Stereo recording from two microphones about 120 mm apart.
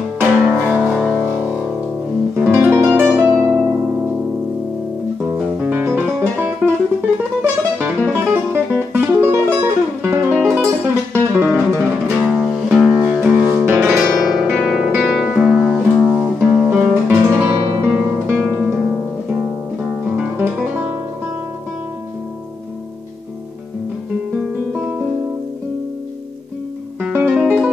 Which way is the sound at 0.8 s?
5° right (ahead or behind).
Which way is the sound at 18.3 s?
10° right (ahead or behind).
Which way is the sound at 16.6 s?
15° right (ahead or behind).